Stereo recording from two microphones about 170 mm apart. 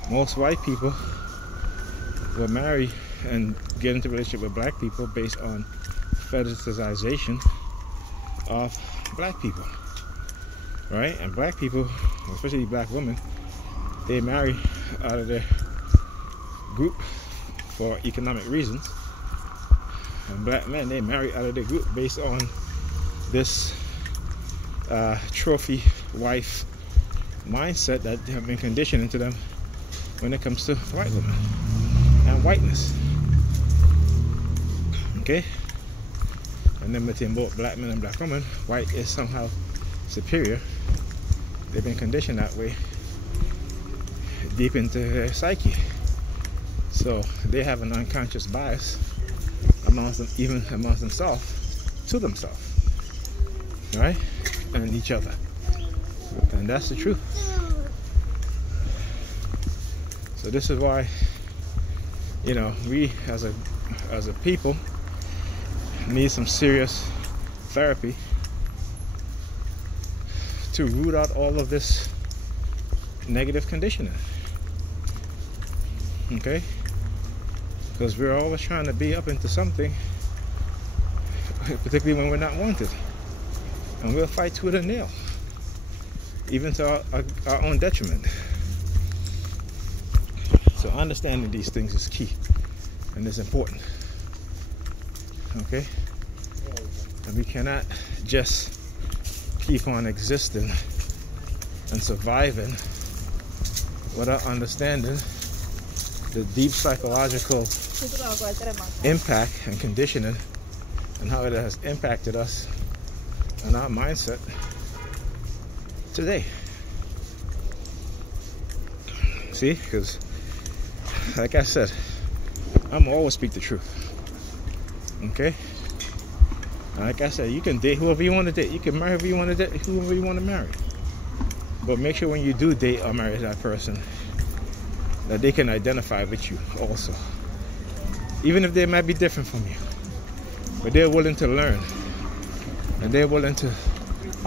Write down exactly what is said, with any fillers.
most white people will marry and get into a relationship with black people based on fetishization of black people, right? And black people, especially black women, they marry out of their group for economic reasons, and black men, they marry out of their group based on this uh, trophy wife mindset that have been conditioned into them when it comes to white women and whiteness. Okay? And then within both black men and black women, white is somehow superior. They've been conditioned that way deep into their psyche. So they have an unconscious bias amongst them, even amongst themselves, to themselves, right? And each other. And that's the truth. So this is why, you know, we as a as a people need some serious therapy to root out all of this negative conditioning. Okay? Because we're always trying to be up into something, particularly when we're not wanted. And we'll fight tooth and nail, even to our, our, our own detriment. So understanding these things is key, and it's important. Okay? And we cannot just keep on existing and surviving without understanding the deep psychological impact and conditioning and how it has impacted us and our mindset today. See, because like I said, I'm always speak the truth. Okay? And like I said, you can date whoever you want to date. You can marry whoever you want to date, whoever you want to marry. But make sure when you do date or marry that person, that they can identify with you also. Even if they might be different from you. But they're willing to learn. And they're willing to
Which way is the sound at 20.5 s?
60° left (ahead or behind).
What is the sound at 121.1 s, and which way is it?
Speech, 80° left.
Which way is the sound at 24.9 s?
65° left (ahead or behind).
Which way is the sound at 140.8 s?
70° left (ahead or behind).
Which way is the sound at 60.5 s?
75° left (ahead or behind).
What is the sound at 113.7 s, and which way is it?
Speech, 75° left (ahead or behind).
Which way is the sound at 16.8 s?
65° left (ahead or behind).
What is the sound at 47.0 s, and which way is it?
Speech, 65° left (ahead or behind).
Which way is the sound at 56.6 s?
85° left.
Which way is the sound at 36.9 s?
75° left (ahead or behind).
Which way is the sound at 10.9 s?
55° left (ahead or behind).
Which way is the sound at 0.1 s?
70° left (ahead or behind).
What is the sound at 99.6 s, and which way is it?
Speech, 75° left (ahead or behind).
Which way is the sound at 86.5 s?
70° left (ahead or behind).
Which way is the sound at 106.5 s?
90° left.